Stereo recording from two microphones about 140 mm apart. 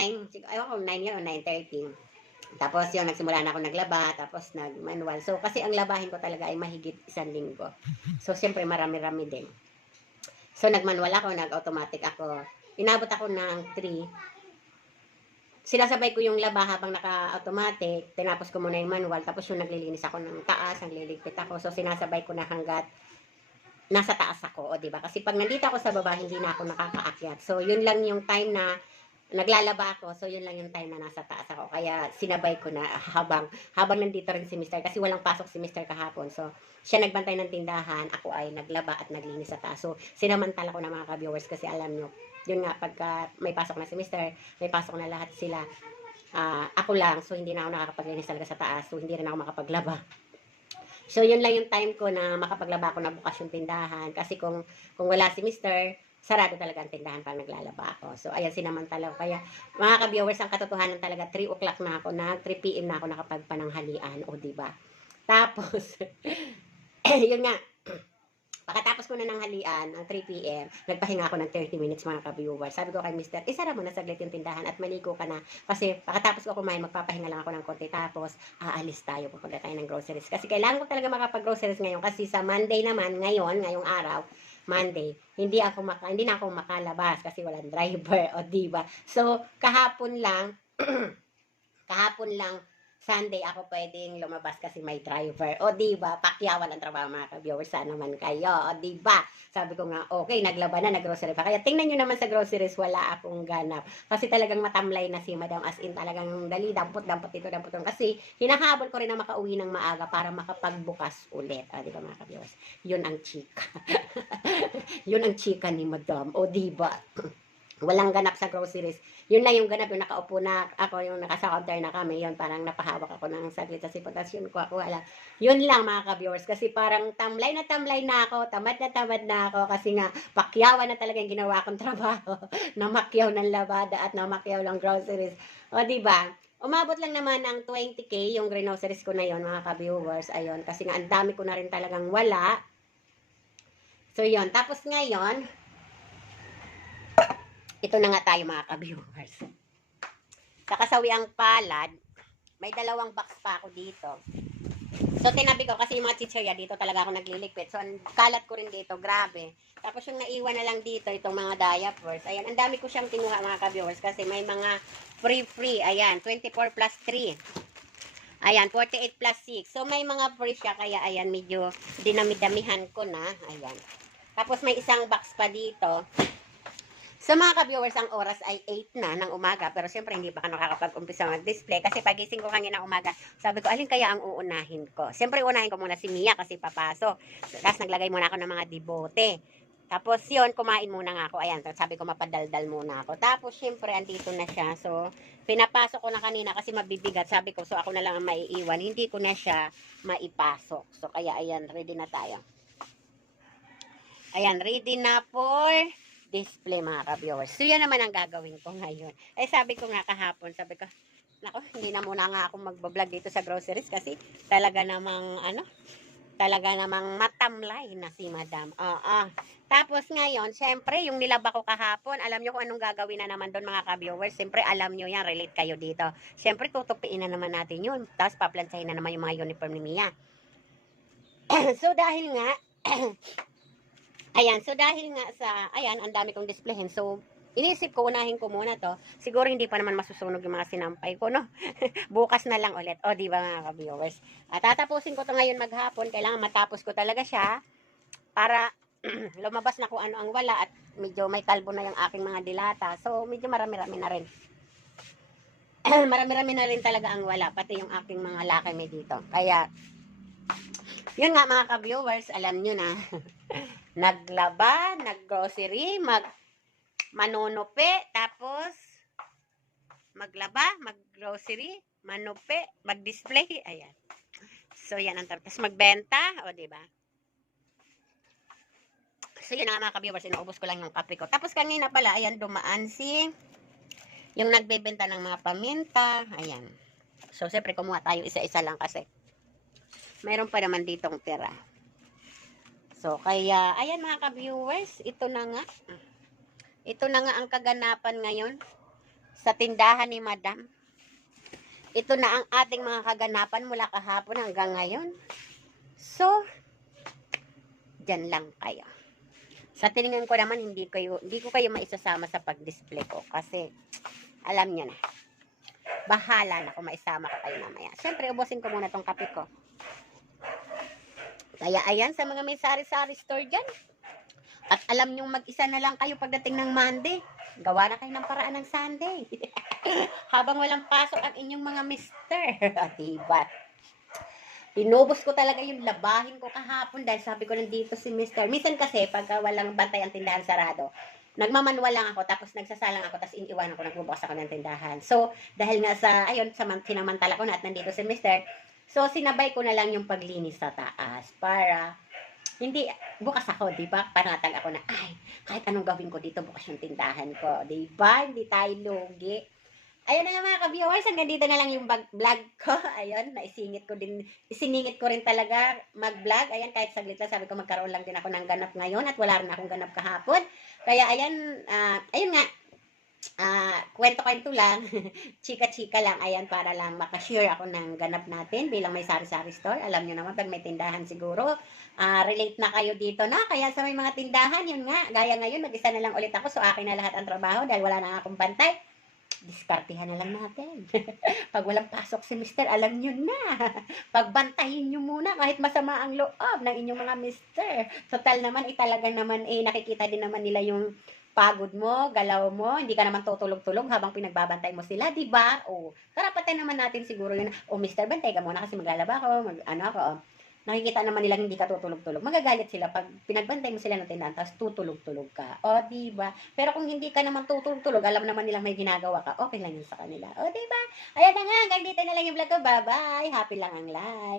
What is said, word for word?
Ewan ko, nine yun o nine thirty. Tapos yun, nagsimula na ako naglaba, tapos nag-manual. So, kasi ang labahin ko talaga ay mahigit isang linggo. So, siyempre marami-rami din. So, nag-manual ako, nag-automatic ako. Inabot ako ng three. Sinasabay ko yung laba habang naka-automatic. Tinapos ko muna yung manual. Tapos yung naglilinis ako ng taas, nagliligpit ako. So, sinasabay ko na hanggat nasa taas ako. O, diba? Kasi pag nandito ako sa baba, hindi na ako nakakaakyat. So, yun lang yung time na naglalaba ako. So, yun lang yung time na nasa taas ako. Kaya, sinabay ko na habang, habang nandito rin si mister. Kasi walang pasok si mister kahapon. So, siya nagbantay ng tindahan. Ako ay naglaba at naglinis sa taas. So, sinamantala ko na mga ka-viewers kasi alam nyo, yun nga, pagka may pasok na si mister, may pasok na lahat sila. Uh, ako lang. So, hindi na ako nakakapaglinis talaga sa taas. So, hindi rin ako makapaglaba. So, yun lang yung time ko na makapaglaba ako na bukas yung tindahan. Kasi kung, kung wala si mister, sarado talaga ang tindahan pag naglalaba ako. So, ayan, sinamantala ko. Kaya, mga ka-viewers, ang katotohanan talaga, three o'clock na ako, na three p m na ako nakapagpananghalian. O, diba? Tapos, yun nga, pagkatapos ko na ng halian, ang three p m, nagpahinga ako ng thirty minutes, mga ka-viewers. Sabi ko kay mister, isara mo na saglit yung tindahan at maligo ka na. Kasi, pagkatapos ko kumain, magpapahinga lang ako ng konti. Tapos, aalis tayo, pupunta tayo ng groceries. Kasi kailangan ko talaga makapag-groceries ngayon. Kasi sa Monday naman, ngayon, ngayong araw, Monday, hindi ako maka, hindi na ako makalabas kasi walang driver, o diba? So, kahapon lang, kahapon lang, Sunday ako pwedeng lumabas kasi may driver, o diba? Pakyawan ang trabaho, mga ka-viewers, saan naman kayo, o diba? Sabi ko nga, okay, naglaba na, nag-grocery pa. Kaya tingnan nyo naman sa groceries, wala akong ganap. Kasi talagang matamlay na si Madam, as in talagang dali, dampot-dampot ito, dampot ito. Kasi hinahabol ko rin na makauwi ng maaga para makapagbukas ulit. O diba, mga ka-viewers? Yun ang chika. Yun ang chika ni Madam, o diba? Walang ganap sa groceries. Yun lang yung ganap, yung nakaupo na ako, yung naka-counter na kami, yun parang napahawak ako ng saglit sa sipotas, yun ko ako, wala. Yun lang, mga ka-viewers, kasi parang tamlay na tamlay na ako, tamad na tamad na ako, kasi nga, pakyawan na talaga yung ginawa kong trabaho, namakyaw ng labada at namakyaw ng groceries. O, diba? Umabot lang naman ng twenty K yung groceries ko na yun, mga ka-viewers, ayun, kasi nga, ang dami ko na rin talagang wala. So, yun. Tapos ngayon, ito na nga tayo, mga ka-viewers. Sa kasawiang palad, may dalawang box pa ako dito. So, tinabi ko kasi yung mga chichirya, dito talaga ako nagliligpit. So, kalat ko rin dito, grabe. Tapos yung naiwan na lang dito, itong mga diapers. Ayan, ang dami ko siyang kinuha, mga ka-viewers, kasi may mga free-free. Ayan, twenty-four plus three. Ayan, forty-eight plus six. So, may mga free siya, kaya ayan, medyo dinamidamihan ko na. Ayan. Tapos, may isang box pa dito. So, mga ka-viewers, ang oras ay eight na ng umaga. Pero, siyempre, hindi pa ka nakakapag-umpisa mag-display. Kasi, pagising ko kanina umaga, sabi ko, alin kaya ang uunahin ko? Siyempre, unahin ko muna si Mia kasi papasok. Tapos, naglagay muna ako ng mga dibote. Tapos, yun, kumain muna nga ako. Ayan, sabi ko, mapadaldal muna ako. Tapos, siyempre, andito na siya. So, pinapasok ko na kanina kasi mabibigat. Sabi ko, so, ako na lang ang maiiwan. Hindi ko na siya maipasok. So, kaya, ayan, ready na tayo. Ayan, ready na for display, mga ka-viewers. So, yan naman ang gagawin ko ngayon. Eh, sabi ko nga kahapon, sabi ko, nako, hindi na muna nga ako magbablog dito sa groceries kasi talaga namang, ano, talaga namang matamlay na si Madam. Oo. Tapos ngayon, syempre, yung nilaba ko kahapon, alam nyo kung anong gagawin na naman doon, mga ka-viewers. Syempre, alam nyo yan, relate kayo dito. Syempre, tutupiin na naman natin yun. Tapos, paplansahin na naman yung mga uniform ni Mia. So dahil nga, ayan, so dahil nga sa, ayan, ang dami kong displayhin. So, inisip ko, unahin ko muna to. Siguro hindi pa naman masusunog yung mga sinampay ko, no? Bukas na lang ulit. O, di ba mga ka-viewers? At tatapusin ko to ngayon maghapon. Kailangan matapos ko talaga siya para lumabas na kung ano ang wala at medyo may talbo na yung aking mga dilata. So, medyo marami-rami na rin. Marami-rami na rin talaga ang wala. Pati yung aking mga lakay dito. Kaya, yun nga mga ka-viewers, alam nyo na. Naglaba, naggrocery, mag manunupe, tapos maglaba, maggrocery, manupe, mag-display. Ayan. So, yan ang tapos magbenta. O, diba? So, yun nga mga ka-viewers, inuubos ko lang yung kape ko. Tapos kanina pala, ayan, dumaan si yung nagbebenta ng mga paminta. Ayan. So, siyempre, kumuha tayo isa-isa lang kasi mayroon pa naman ditong tira. So, kaya, ayan mga ka-viewers, ito na nga. Ito na nga ang kaganapan ngayon sa tindahan ni Madam. Ito na ang ating mga kaganapan mula kahapon hanggang ngayon. So, dyan lang kayo. Sa tingin ko naman, hindi, kayo, hindi ko kayo maisasama sa pag-display ko. Kasi, alam nyo na. Bahala na kung maisama ka kayo mamaya. Siyempre, ubusin ko muna tong kape ko. Kaya, ayan, sa mga may sari-sari store dyan. At alam nyo, mag-isa na lang kayo pagdating ng Monday. Gawa na kayo ng paraan ng Sunday. Habang walang pasok ang inyong mga mister. Diba? Tinubos ko talaga yung labahin ko kahapon dahil sabi ko nandito si mister. Minsan kasi, pagka walang bantay ang tindahan sarado, nagmamanwal lang ako, tapos nagsasalang ako, tapos iniiwan ako, nagbubukas ako ng tindahan. So, dahil nga sa, ayun, sinamantala ko na at nandito si mister, so, sinabay ko na lang yung paglinis sa taas para hindi, bukas ako, di ba? Panatag ako na, ay, kahit anong gawin ko dito, bukas yung tindahan ko, di ba? Hindi tayo lugi. Ayun na nga mga ka-viewers, hanggang dito na lang yung vlog ko. Ayun, naisingit ko din, isiningit ko rin talaga mag-vlog. Ayan, kahit saglit lang, sabi ko magkaroon lang din ako ng ganap ngayon at wala rin akong ganap kahapon. Kaya ayan, uh, ayun nga, uh, kwento-kwento lang, chika-chika lang, ayan, para lang makashare ako ng ganap natin bilang may sari-sari store. Alam nyo naman, pag may tindahan siguro, uh, relate na kayo dito na. Kaya sa may mga tindahan, yun nga, gaya ngayon, mag-isa na lang ulit ako, so akin na lahat ang trabaho dahil wala na akong pantay. Diskartihan na lang natin. Pag walang pasok si mister, alam nyo na. Pagbantayin nyo muna kahit masama ang loob ng inyong mga mister. Total naman, italaga naman, eh, nakikita din naman nila yung pagod mo, galaw mo, hindi ka naman tutulog-tulog habang pinagbabantay mo sila, di ba? O, karapatan naman natin siguro yun. O, mister, bantay ka muna kasi maglalaba ako, mag, ano ako, o. Nakikita naman nilang hindi ka tutulog-tulog. Magagalit sila pag pinagbantay mo sila ng tindahan, tapos tutulog-tulog ka. O, diba? Pero kung hindi ka naman tutulog-tulog, alam naman nilang may ginagawa ka, okay lang yun sa kanila. O, diba? Ayan na nga, hanggang dito na lang yung vlog ko. Bye-bye! Happy lang ang life!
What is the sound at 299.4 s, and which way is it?
Speech, 25° right (ahead or behind).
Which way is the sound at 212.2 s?
25° right (ahead or behind).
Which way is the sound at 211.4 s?
35° right (ahead or behind).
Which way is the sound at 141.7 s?
15° right (ahead or behind).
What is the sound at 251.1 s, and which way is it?
Speech, 25° right (ahead or behind).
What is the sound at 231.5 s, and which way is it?
A woman's voice, 20° right (ahead or behind).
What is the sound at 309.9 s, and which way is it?
Speech, 25° right (ahead or behind).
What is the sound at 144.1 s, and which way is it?
Speech, 20° right (ahead or behind).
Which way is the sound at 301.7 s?
25° right (ahead or behind).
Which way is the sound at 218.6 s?
45° right (ahead or behind).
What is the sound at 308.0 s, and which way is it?
Speech, 20° right (ahead or behind).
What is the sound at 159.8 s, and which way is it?
A woman's voice, 45° right (ahead or behind).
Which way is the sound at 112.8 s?
15° right (ahead or behind).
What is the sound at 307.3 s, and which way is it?
Finger snapping, 20° right (ahead or behind).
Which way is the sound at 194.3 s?
55° right (ahead or behind).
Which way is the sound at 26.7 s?
15° right (ahead or behind).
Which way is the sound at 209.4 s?
55° right (ahead or behind).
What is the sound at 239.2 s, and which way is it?
Speech, 15° right (ahead or behind).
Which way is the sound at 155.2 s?
35° right (ahead or behind).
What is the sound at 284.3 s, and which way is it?
Speech, 30° right (ahead or behind).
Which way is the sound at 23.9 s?
15° right (ahead or behind).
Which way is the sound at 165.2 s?
60° right (ahead or behind).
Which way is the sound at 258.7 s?
20° right (ahead or behind).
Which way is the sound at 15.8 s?
20° right (ahead or behind).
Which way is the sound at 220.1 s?
30° right (ahead or behind).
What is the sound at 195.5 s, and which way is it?
Speech, 40° right (ahead or behind).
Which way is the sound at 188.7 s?
15° right (ahead or behind).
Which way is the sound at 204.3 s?
60° right (ahead or behind).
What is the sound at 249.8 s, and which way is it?
A woman's voice, 40° right (ahead or behind).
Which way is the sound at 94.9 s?
20° right (ahead or behind).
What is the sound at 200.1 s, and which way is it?
Speech, 35° right (ahead or behind).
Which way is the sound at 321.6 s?
20° right (ahead or behind).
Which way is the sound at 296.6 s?
70° right (ahead or behind).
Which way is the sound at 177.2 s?
25° right (ahead or behind).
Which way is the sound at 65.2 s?
20° right (ahead or behind).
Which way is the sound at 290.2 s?
20° right (ahead or behind).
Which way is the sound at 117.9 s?
15° right (ahead or behind).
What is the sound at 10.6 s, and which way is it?
Speech, 20° right (ahead or behind).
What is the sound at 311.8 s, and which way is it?
Speech, 30° right (ahead or behind).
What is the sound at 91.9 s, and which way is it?
Speech, 20° right (ahead or behind).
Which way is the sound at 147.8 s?
20° right (ahead or behind).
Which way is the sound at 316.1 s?
20° right (ahead or behind).